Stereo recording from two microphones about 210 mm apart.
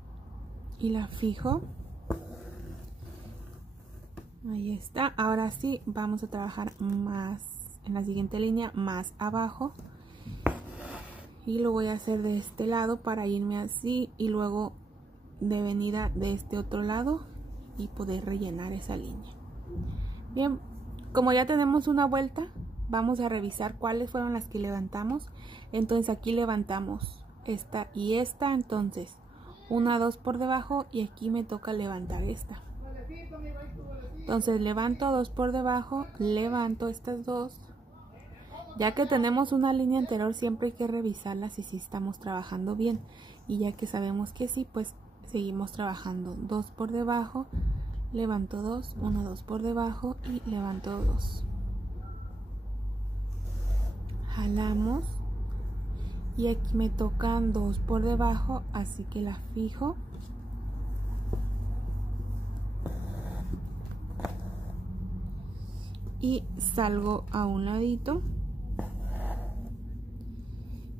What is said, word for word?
y la fijo. Ahí está. Ahora sí vamos a trabajar más en la siguiente línea, más abajo, y lo voy a hacer de este lado para irme así y luego de venida de este otro lado y poder rellenar esa línea. Bien, como ya tenemos una vuelta, vamos a revisar cuáles fueron las que levantamos. Entonces aquí levantamos esta y esta, entonces una, dos por debajo, y aquí me toca levantar esta. Entonces levanto dos por debajo, levanto estas dos. Ya que tenemos una línea anterior, siempre hay que revisarla si sí estamos trabajando bien, y ya que sabemos que sí, pues seguimos trabajando. Dos por debajo, levanto dos, una, dos por debajo y levanto dos. Jalamos y aquí me tocan dos por debajo, así que la fijo. Y salgo a un ladito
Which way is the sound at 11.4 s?
20° right (ahead or behind).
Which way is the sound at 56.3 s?
20° right (ahead or behind).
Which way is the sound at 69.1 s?
10° right (ahead or behind).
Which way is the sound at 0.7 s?
20° right (ahead or behind).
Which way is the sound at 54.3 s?
20° right (ahead or behind).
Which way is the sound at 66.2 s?
25° right (ahead or behind).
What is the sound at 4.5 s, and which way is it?
A woman's voice, 25° right (ahead or behind).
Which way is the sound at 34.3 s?
20° right (ahead or behind).